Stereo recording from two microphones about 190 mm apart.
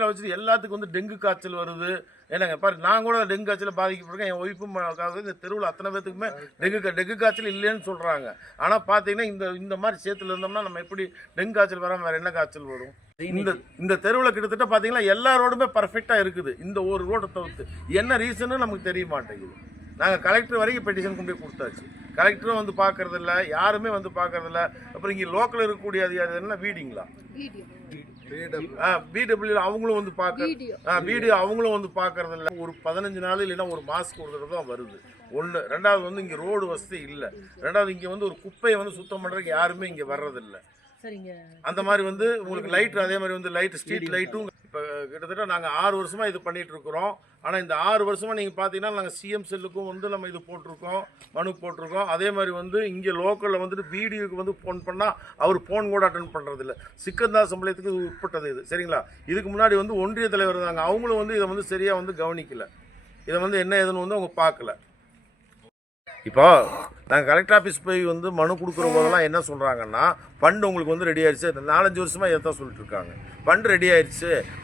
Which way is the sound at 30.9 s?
5° right (ahead or behind).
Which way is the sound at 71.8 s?
10° right (ahead or behind).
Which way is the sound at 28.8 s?
5° right (ahead or behind).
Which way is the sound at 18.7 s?
10° right (ahead or behind).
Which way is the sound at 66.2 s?
5° right (ahead or behind).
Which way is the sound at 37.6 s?
5° right (ahead or behind).